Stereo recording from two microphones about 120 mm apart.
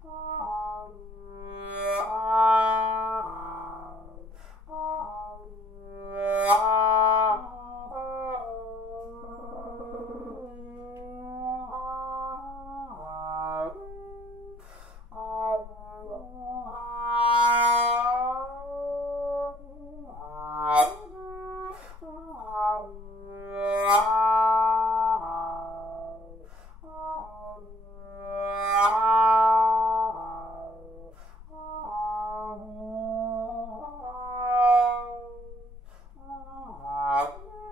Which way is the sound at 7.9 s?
10° right (ahead or behind).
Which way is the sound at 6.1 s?
10° right (ahead or behind).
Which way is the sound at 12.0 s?
40° right (ahead or behind).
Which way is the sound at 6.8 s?
10° right (ahead or behind).